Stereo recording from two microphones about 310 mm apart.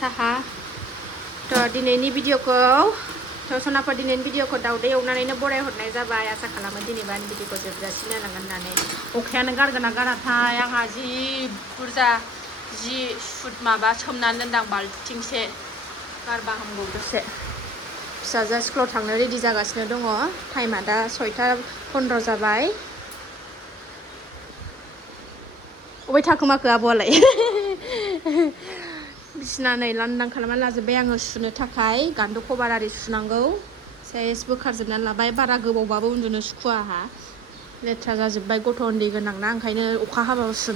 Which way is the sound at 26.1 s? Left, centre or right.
Centre.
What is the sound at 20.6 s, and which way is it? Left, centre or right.
Speech, centre.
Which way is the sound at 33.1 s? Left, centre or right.
Right.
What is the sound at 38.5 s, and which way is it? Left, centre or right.
Speech, centre.